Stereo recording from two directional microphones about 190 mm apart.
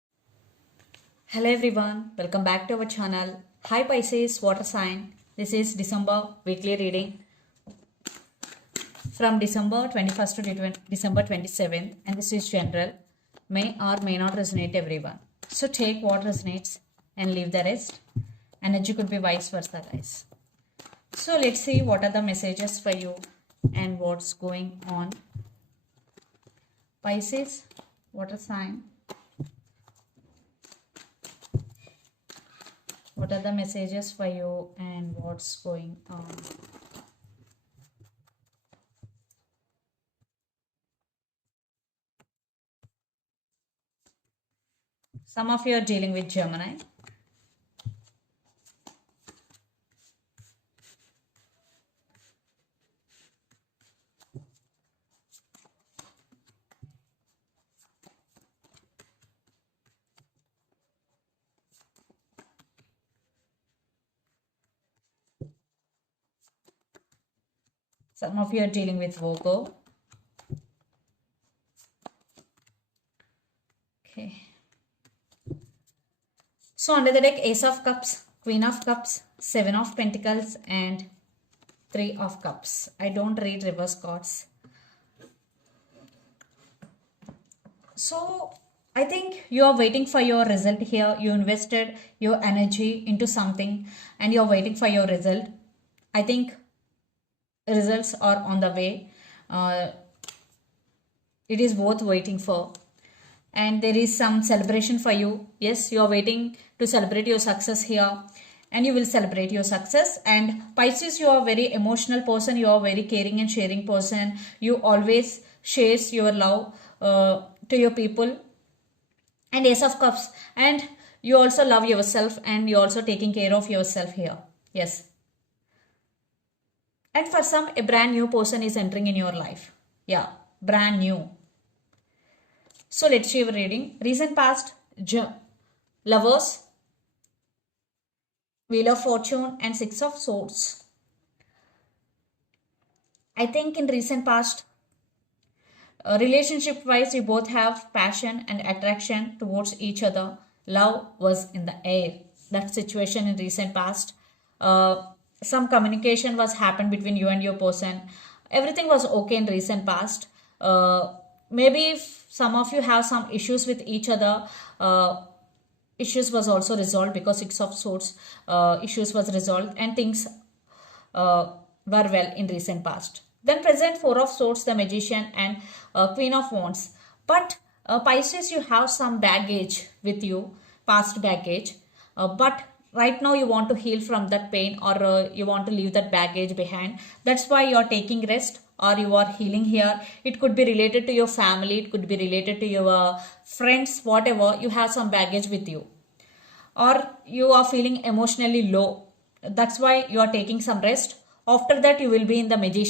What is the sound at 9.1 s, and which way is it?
Speech, 45° left (ahead or behind).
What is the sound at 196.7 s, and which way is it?
A woman's voice, 40° left (ahead or behind).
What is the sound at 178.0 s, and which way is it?
A woman's voice, 40° left (ahead or behind).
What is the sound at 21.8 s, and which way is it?
Speech, 45° left (ahead or behind).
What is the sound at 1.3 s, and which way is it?
Speech, 45° left (ahead or behind).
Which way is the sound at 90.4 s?
45° left (ahead or behind).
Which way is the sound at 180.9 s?
40° left (ahead or behind).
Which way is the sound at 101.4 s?
45° left (ahead or behind).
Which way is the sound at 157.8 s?
40° left (ahead or behind).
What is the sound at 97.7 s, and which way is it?
A woman's voice, 45° left (ahead or behind).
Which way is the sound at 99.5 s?
35° left (ahead or behind).